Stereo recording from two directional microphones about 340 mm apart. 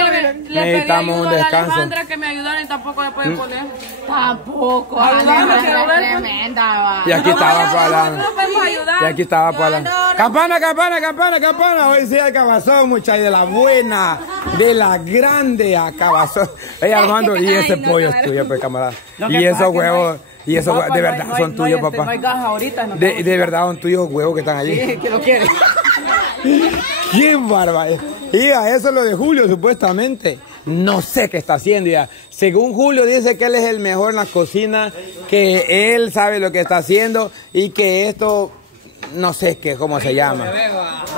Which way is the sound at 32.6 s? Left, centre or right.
Left.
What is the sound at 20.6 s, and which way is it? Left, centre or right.
Speech, centre.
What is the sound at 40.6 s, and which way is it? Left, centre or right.
A man's voice, left.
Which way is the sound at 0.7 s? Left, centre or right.
Centre.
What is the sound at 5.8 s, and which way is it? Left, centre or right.
A woman's voice, centre.